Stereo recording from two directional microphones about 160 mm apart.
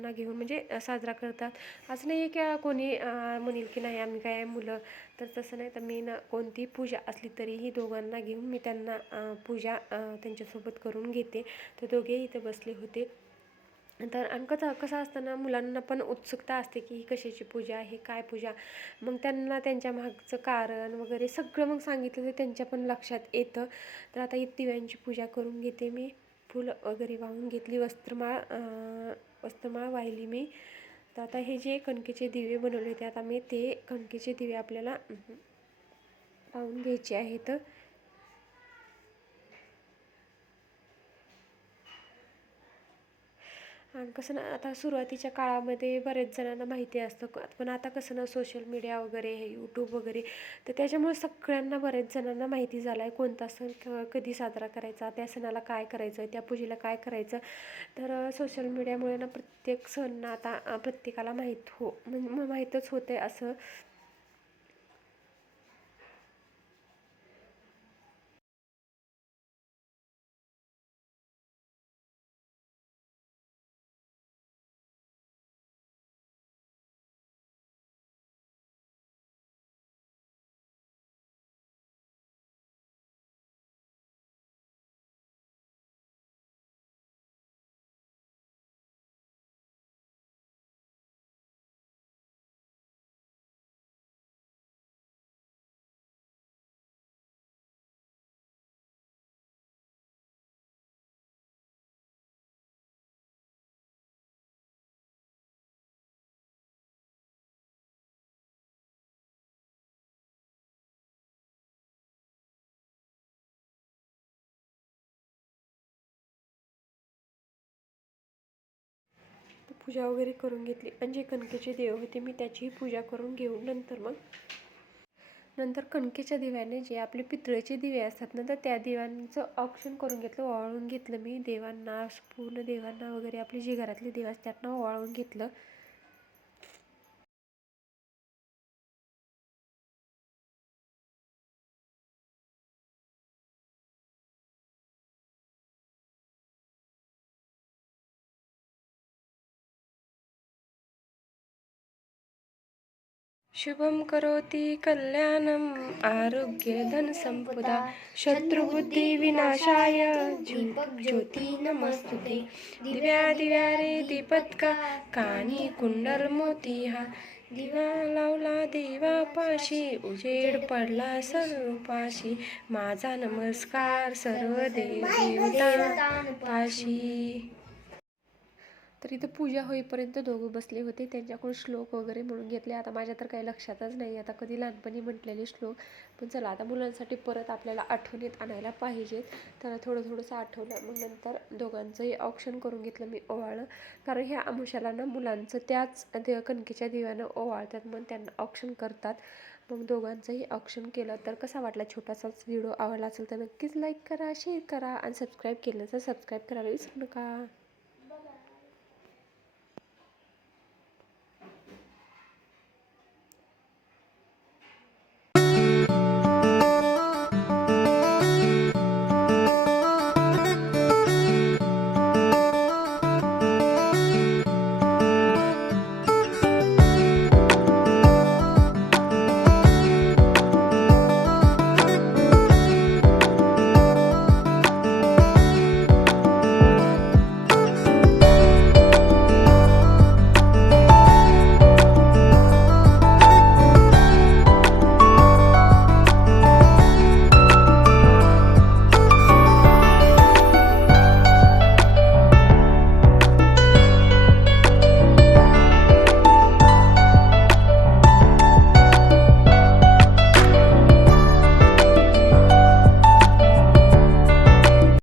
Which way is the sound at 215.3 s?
Centre (ahead or behind).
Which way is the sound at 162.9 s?
Centre (ahead or behind).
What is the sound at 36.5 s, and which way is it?
A woman's voice, 20° right (ahead or behind).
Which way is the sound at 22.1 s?
15° right (ahead or behind).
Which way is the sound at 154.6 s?
Centre (ahead or behind).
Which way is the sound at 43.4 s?
10° right (ahead or behind).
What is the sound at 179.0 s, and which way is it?
Speech, 15° right (ahead or behind).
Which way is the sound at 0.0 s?
15° right (ahead or behind).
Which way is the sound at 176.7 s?
Centre (ahead or behind).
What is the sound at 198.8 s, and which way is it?
A woman's voice, 20° right (ahead or behind).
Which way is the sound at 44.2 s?
Centre (ahead or behind).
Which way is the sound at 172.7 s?
Centre (ahead or behind).